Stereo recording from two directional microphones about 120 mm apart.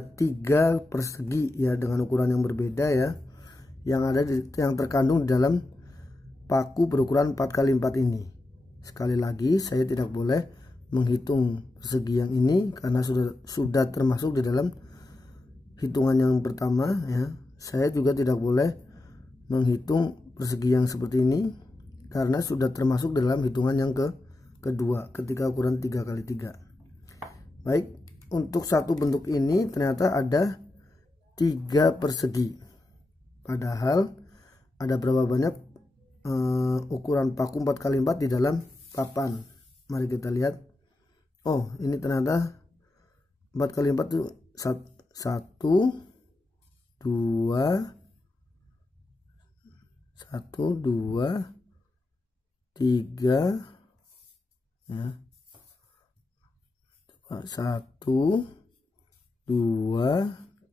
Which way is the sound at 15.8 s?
30° left (ahead or behind).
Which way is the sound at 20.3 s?
30° left (ahead or behind).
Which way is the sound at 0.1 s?
25° left (ahead or behind).